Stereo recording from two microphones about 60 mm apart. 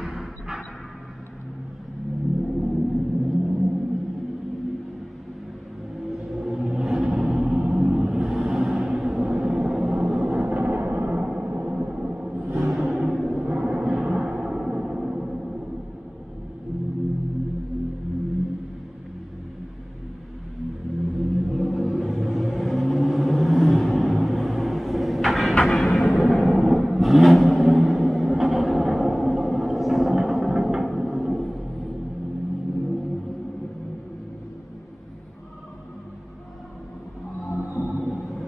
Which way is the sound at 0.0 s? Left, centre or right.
Centre.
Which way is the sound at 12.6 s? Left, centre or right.
Centre.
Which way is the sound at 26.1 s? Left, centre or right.
Centre.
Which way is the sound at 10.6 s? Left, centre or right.
Right.